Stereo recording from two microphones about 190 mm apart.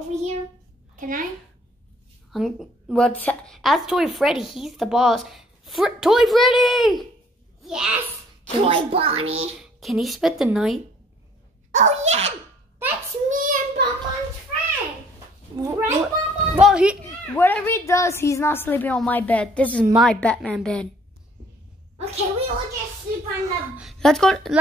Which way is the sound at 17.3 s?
10° left (ahead or behind).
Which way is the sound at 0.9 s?
45° right (ahead or behind).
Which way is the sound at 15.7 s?
10° right (ahead or behind).